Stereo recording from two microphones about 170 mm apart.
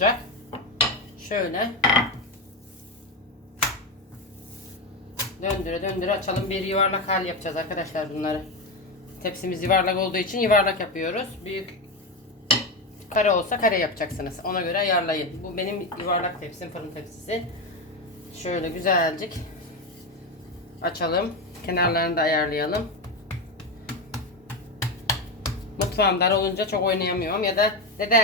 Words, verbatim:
Şöyle döndüre döndüre açalım. Bir yuvarlak hal yapacağız arkadaşlar bunları. Tepsimiz yuvarlak olduğu için yuvarlak yapıyoruz. Büyük kare olsa kare yapacaksınız. Ona göre ayarlayın. Bu benim yuvarlak tepsim, fırın tepsisi. Şöyle güzelce açalım. Kenarlarını da ayarlayalım. Mutfağım dar olunca çok oynayamıyorum ya da neden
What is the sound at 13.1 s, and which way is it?
Speech, 45° left (ahead or behind).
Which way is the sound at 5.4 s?
45° left (ahead or behind).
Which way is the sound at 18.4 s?
45° left (ahead or behind).